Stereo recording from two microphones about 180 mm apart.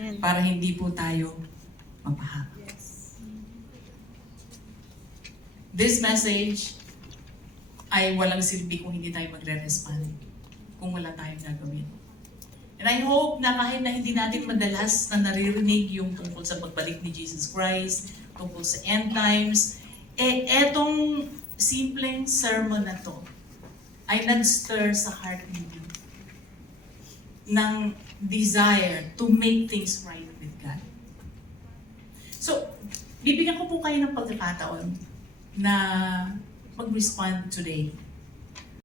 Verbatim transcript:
para hindi po tayo mapahamak. This message ay walang silbi kung hindi tayo magre-respond, kung wala tayong gagawin. And I hope na kahit na hindi natin madalas na naririnig yung tungkol sa pagbalik ni Jesus Christ, tungkol sa end times, eh etong simpleng sermon na to ay nag-stir sa heart ninyo ng desire to make things right with God. So, bibigyan ko po kayo ng pagkakataon na mag-respond today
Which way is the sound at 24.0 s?
20° right (ahead or behind).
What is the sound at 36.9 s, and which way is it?
A woman's voice, 20° right (ahead or behind).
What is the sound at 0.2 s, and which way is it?
A woman's voice, 20° right (ahead or behind).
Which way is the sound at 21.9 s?
20° right (ahead or behind).